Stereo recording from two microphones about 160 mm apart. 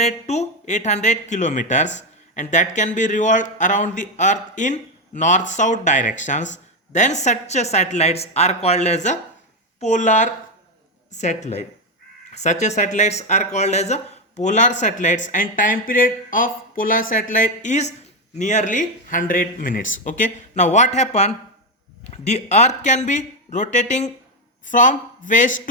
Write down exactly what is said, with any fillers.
to eight hundred kilometers, and that can be revolved around the earth in north-south directions, then such satellites are called as a polar satellite. Such satellites are called as a polar satellites, and time period of polar satellite is nearly one hundred minutes. Okay, now what happened? The earth can be rotating from west to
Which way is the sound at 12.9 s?
45° left (ahead or behind).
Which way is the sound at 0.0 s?
45° left (ahead or behind).